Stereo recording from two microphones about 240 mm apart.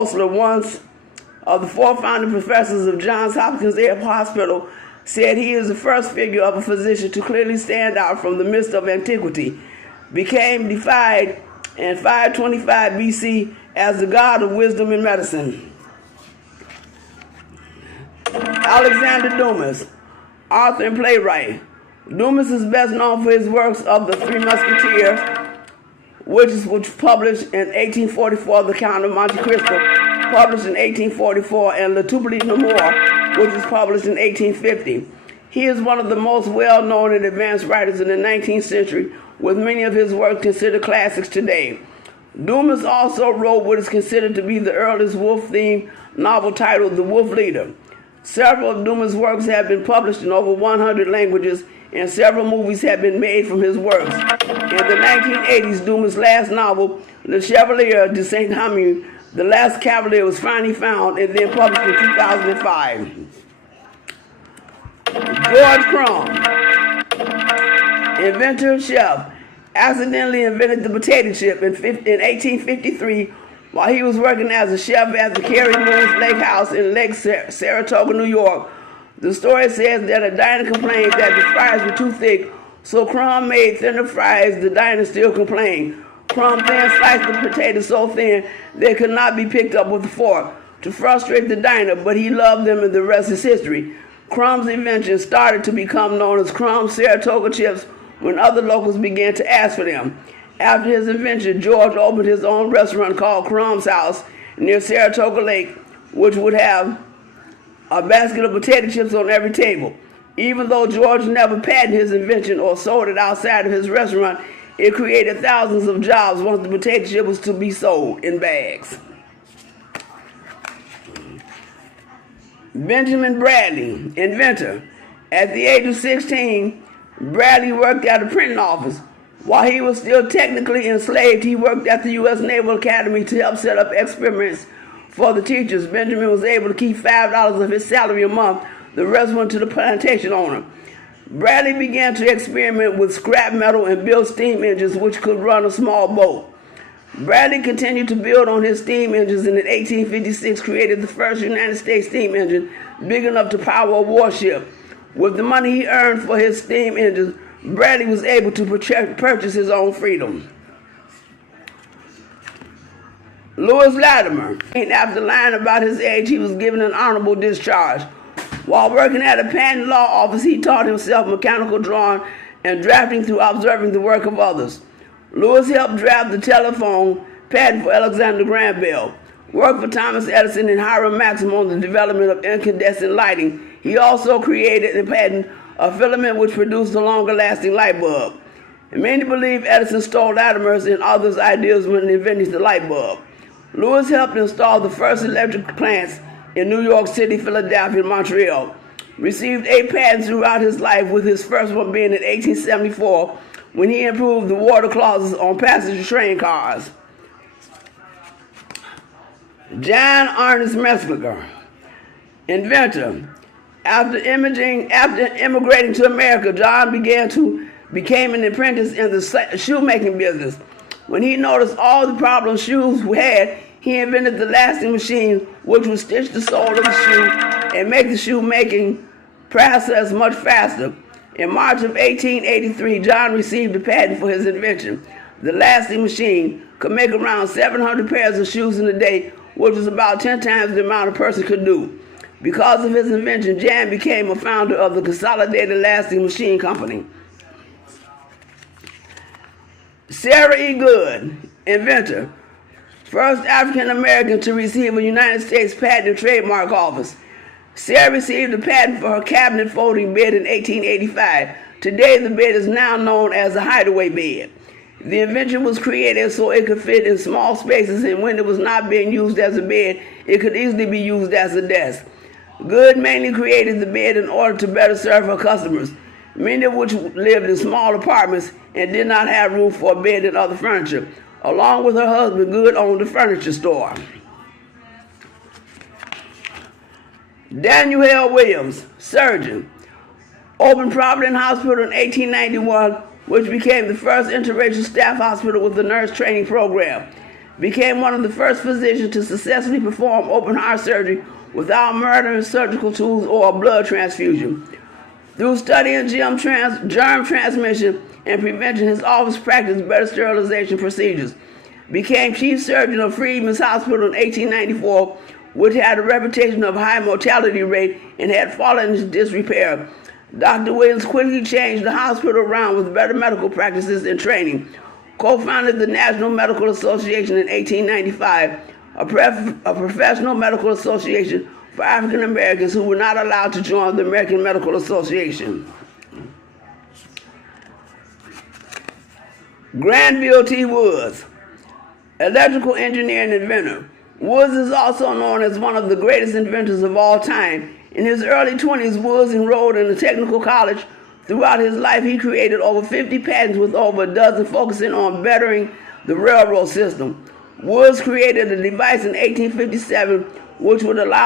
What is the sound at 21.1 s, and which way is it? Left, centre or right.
A man's voice, left.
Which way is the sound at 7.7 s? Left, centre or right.
Left.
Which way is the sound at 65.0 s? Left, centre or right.
Left.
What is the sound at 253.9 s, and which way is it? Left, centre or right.
A man's voice, centre.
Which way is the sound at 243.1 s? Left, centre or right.
Centre.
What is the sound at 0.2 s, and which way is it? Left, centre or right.
A man's voice, left.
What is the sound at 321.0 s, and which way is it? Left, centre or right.
A man's voice, centre.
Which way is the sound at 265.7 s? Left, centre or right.
Centre.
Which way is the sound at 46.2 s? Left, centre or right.
Left.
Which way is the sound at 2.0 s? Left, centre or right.
Left.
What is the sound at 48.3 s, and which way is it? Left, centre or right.
A man's voice, left.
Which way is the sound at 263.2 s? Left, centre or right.
Centre.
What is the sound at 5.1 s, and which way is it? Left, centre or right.
A man's voice, left.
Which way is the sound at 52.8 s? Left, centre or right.
Left.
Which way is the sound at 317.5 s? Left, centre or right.
Centre.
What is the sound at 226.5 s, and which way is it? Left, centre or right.
Speech, left.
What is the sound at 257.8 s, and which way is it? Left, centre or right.
A man's voice, centre.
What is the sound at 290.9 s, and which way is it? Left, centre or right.
A man's voice, centre.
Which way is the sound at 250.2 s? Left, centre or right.
Centre.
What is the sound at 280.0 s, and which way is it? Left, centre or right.
A man's voice, centre.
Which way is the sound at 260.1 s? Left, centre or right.
Centre.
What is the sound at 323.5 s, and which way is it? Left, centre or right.
A man's voice, centre.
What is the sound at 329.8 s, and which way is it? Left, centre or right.
A man's voice, centre.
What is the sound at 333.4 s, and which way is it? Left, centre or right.
A man's voice, centre.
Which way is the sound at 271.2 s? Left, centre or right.
Centre.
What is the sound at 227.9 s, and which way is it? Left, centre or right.
A man's voice, centre.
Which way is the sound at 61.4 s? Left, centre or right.
Left.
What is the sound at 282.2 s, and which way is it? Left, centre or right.
A man's voice, centre.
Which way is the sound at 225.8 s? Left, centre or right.
Centre.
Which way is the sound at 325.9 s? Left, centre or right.
Centre.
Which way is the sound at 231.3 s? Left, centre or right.
Centre.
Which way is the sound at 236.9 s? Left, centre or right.
Centre.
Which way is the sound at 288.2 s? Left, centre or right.
Left.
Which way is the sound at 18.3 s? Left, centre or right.
Left.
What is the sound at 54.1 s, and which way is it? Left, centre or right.
A man's voice, left.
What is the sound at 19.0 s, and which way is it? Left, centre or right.
A man's voice, left.